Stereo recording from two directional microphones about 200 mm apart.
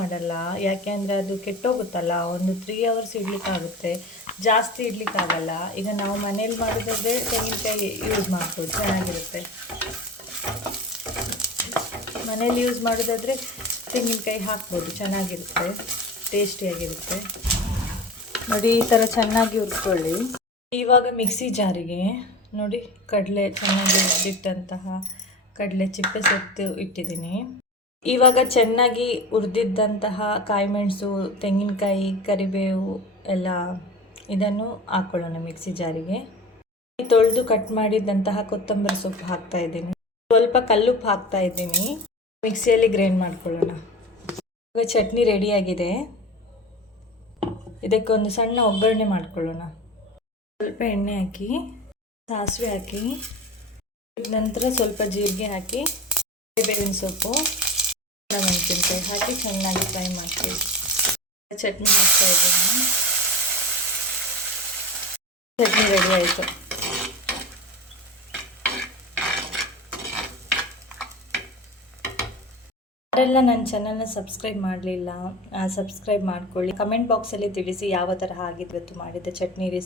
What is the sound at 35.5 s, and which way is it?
Speech, 30° left (ahead or behind).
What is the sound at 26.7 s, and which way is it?
Speech, 5° left (ahead or behind).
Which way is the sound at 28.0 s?
30° left (ahead or behind).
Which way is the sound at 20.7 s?
35° left (ahead or behind).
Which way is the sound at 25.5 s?
40° left (ahead or behind).